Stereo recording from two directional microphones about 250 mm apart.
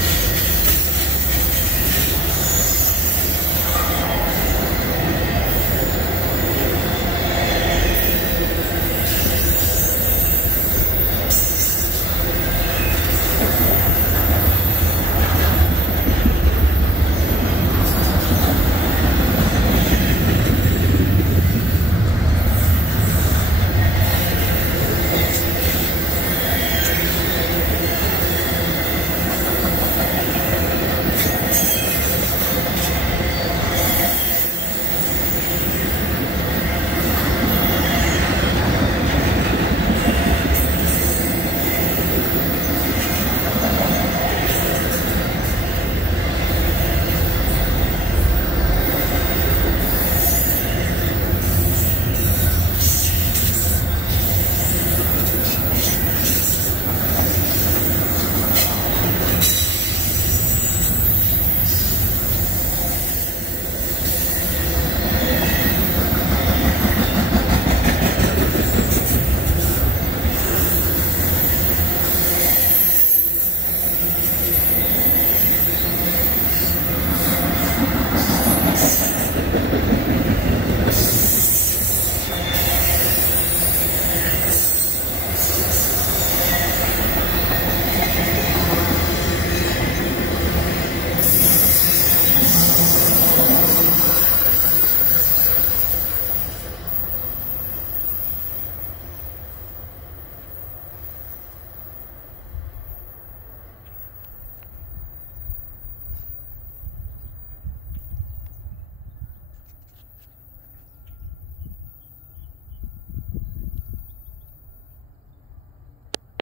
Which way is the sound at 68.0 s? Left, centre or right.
Right.